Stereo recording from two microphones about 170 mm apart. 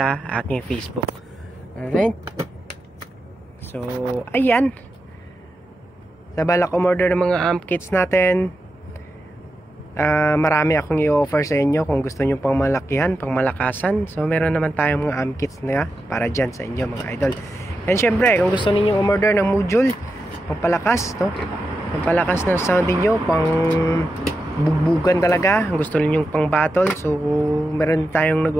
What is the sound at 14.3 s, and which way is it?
Speech, 10° left (ahead or behind).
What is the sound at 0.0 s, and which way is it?
Speech, 5° left (ahead or behind).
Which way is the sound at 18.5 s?
30° left (ahead or behind).